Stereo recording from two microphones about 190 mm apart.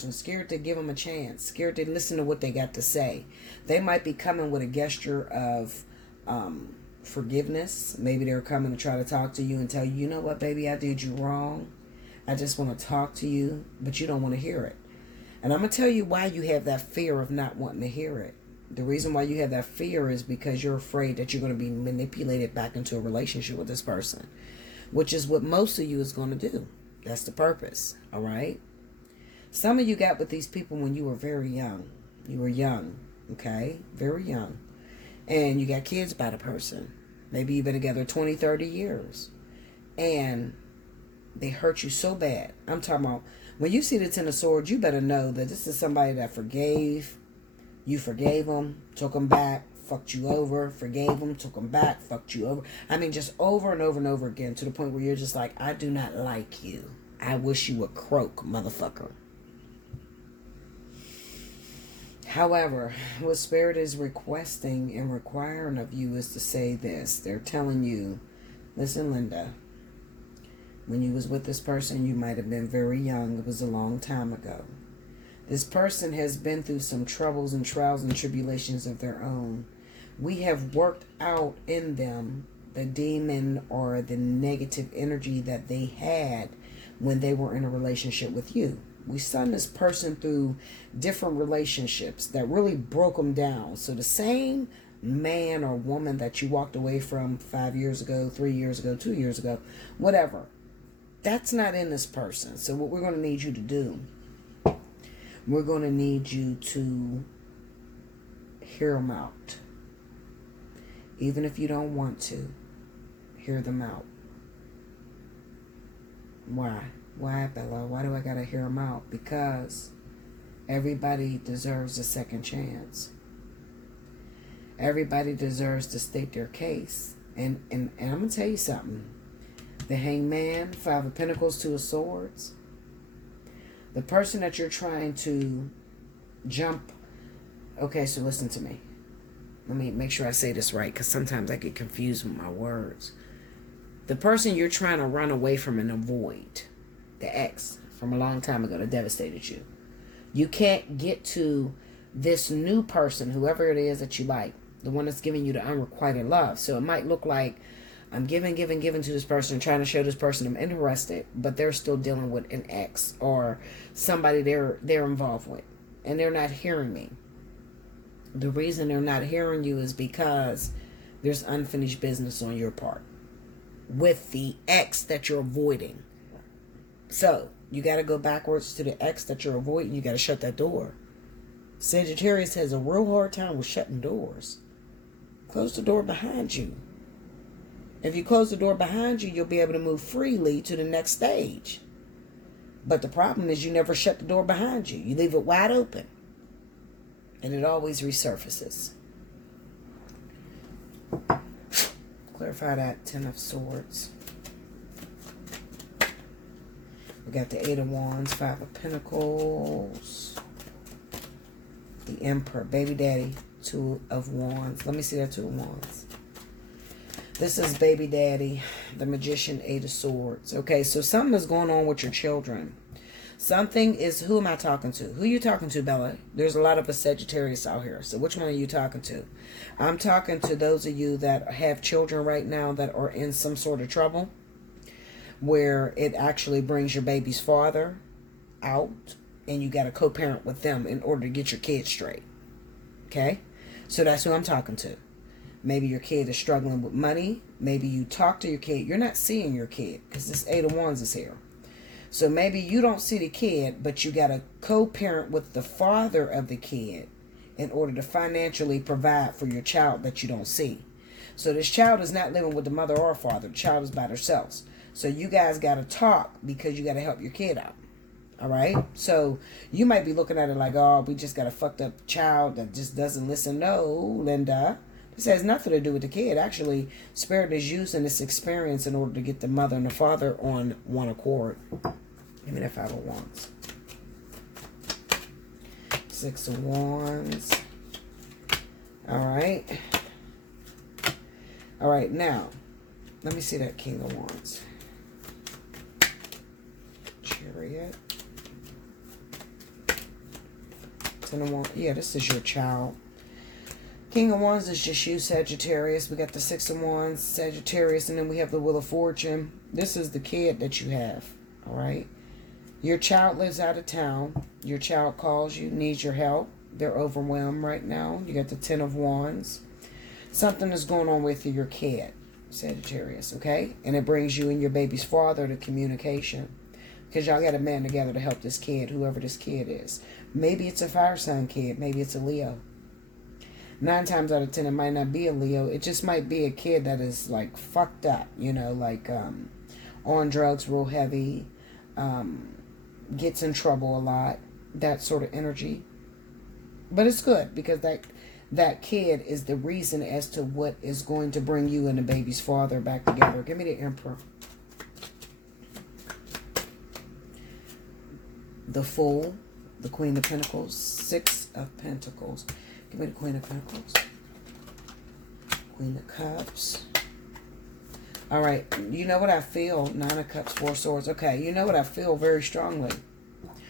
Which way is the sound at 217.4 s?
55° left (ahead or behind).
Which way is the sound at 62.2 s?
50° left (ahead or behind).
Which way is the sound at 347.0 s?
50° left (ahead or behind).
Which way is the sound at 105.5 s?
45° left (ahead or behind).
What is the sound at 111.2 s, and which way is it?
Speech, 45° left (ahead or behind).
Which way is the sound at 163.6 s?
55° left (ahead or behind).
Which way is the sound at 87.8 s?
45° left (ahead or behind).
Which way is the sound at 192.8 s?
50° left (ahead or behind).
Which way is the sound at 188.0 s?
50° left (ahead or behind).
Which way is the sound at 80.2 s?
45° left (ahead or behind).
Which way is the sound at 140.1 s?
60° left (ahead or behind).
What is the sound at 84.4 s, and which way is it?
Speech, 45° left (ahead or behind).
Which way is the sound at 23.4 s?
50° left (ahead or behind).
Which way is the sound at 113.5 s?
45° left (ahead or behind).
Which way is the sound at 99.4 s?
40° left (ahead or behind).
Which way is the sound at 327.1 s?
55° left (ahead or behind).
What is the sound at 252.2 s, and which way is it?
Speech, 55° left (ahead or behind).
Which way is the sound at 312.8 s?
55° left (ahead or behind).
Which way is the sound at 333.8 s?
55° left (ahead or behind).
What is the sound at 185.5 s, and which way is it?
Speech, 55° left (ahead or behind).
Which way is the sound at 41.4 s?
50° left (ahead or behind).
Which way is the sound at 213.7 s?
55° left (ahead or behind).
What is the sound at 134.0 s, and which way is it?
Speech, 45° left (ahead or behind).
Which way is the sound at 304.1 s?
55° left (ahead or behind).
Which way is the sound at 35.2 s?
50° left (ahead or behind).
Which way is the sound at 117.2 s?
50° left (ahead or behind).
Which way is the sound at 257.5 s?
50° left (ahead or behind).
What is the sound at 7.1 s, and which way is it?
Speech, 50° left (ahead or behind).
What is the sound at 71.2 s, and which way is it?
Speech, 45° left (ahead or behind).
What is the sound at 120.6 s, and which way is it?
Speech, 45° left (ahead or behind).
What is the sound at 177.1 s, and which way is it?
Speech, 50° left (ahead or behind).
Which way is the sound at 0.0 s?
50° left (ahead or behind).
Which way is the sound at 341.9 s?
55° left (ahead or behind).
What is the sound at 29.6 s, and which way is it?
Speech, 50° left (ahead or behind).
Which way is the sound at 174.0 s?
55° left (ahead or behind).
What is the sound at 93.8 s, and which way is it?
Speech, 50° left (ahead or behind).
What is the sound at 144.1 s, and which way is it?
A man's voice, 65° left (ahead or behind).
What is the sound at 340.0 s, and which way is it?
Speech, 50° left (ahead or behind).